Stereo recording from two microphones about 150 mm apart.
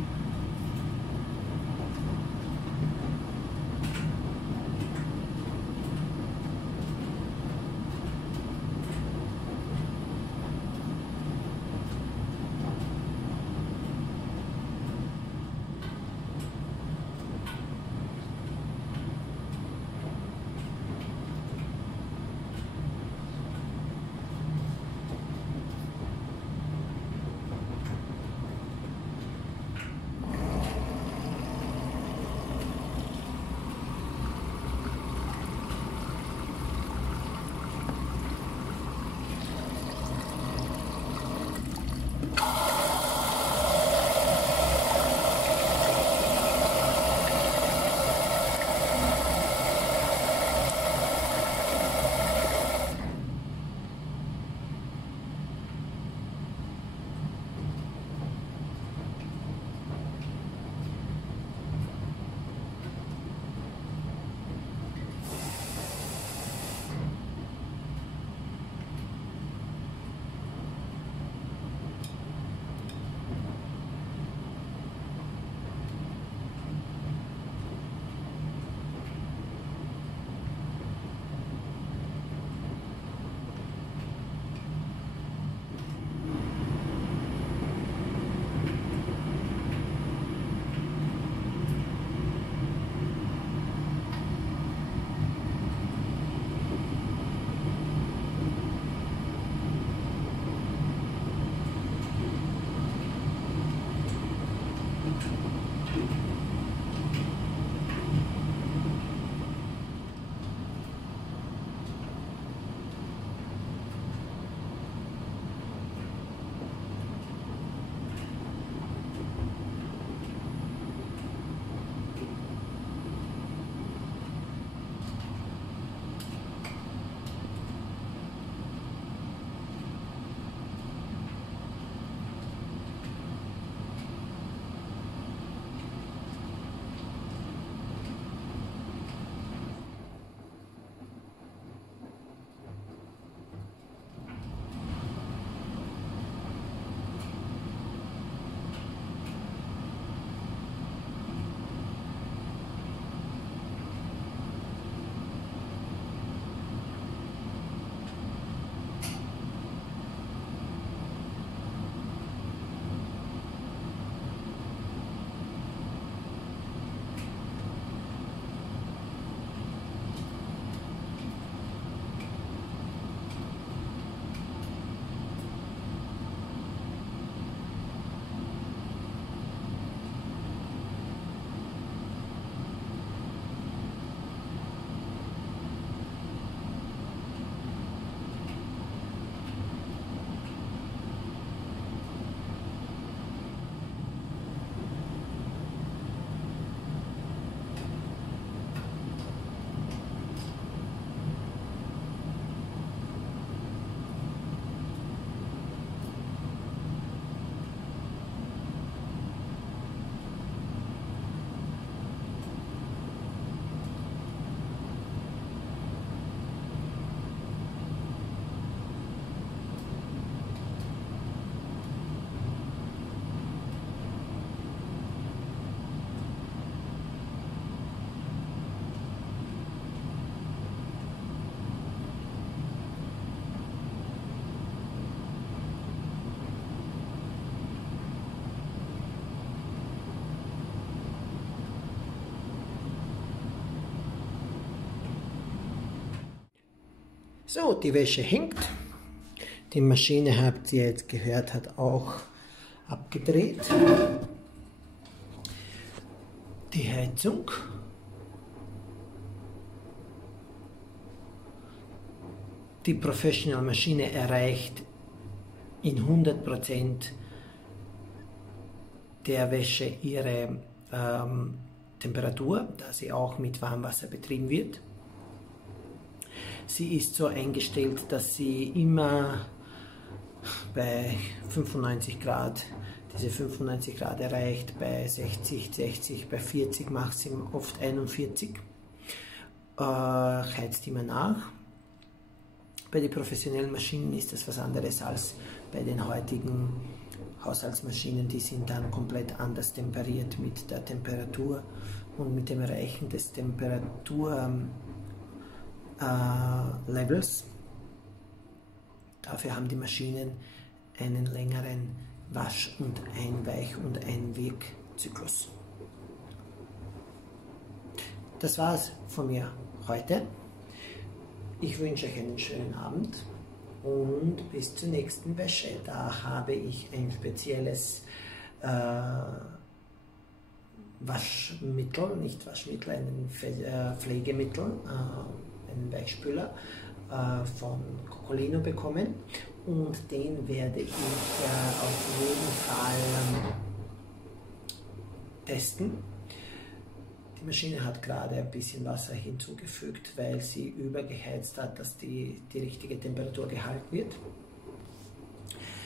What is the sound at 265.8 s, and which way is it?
Speech, 5° left (ahead or behind).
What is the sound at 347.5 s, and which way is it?
Speech, 15° left (ahead or behind).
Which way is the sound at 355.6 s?
15° left (ahead or behind).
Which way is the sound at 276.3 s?
10° left (ahead or behind).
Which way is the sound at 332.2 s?
20° left (ahead or behind).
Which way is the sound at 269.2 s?
10° left (ahead or behind).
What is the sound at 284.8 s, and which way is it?
Speech, 15° left (ahead or behind).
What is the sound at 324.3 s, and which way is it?
Speech, 15° left (ahead or behind).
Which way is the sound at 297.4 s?
20° left (ahead or behind).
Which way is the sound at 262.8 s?
5° left (ahead or behind).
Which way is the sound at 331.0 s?
15° left (ahead or behind).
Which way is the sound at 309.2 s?
20° left (ahead or behind).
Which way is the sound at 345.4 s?
15° left (ahead or behind).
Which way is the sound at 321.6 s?
15° left (ahead or behind).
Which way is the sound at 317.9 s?
20° left (ahead or behind).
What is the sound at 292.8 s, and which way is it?
Speech, 15° left (ahead or behind).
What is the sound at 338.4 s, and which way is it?
Speech, 15° left (ahead or behind).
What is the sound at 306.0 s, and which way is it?
Speech, 20° left (ahead or behind).